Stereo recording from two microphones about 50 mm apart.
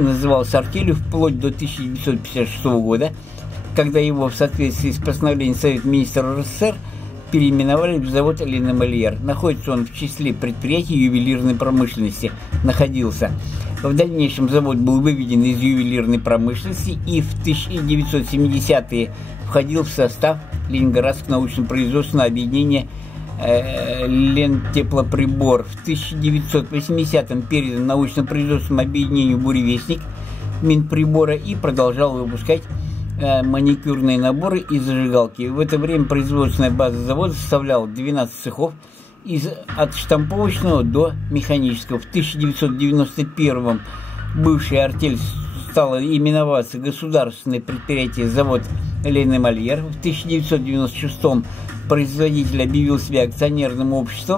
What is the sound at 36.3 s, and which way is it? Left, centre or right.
Speech, left.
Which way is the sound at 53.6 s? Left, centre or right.
Left.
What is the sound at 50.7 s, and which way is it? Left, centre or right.
Speech, left.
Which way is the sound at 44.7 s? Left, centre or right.
Left.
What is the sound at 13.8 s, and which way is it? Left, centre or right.
Speech, centre.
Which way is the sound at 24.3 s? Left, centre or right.
Left.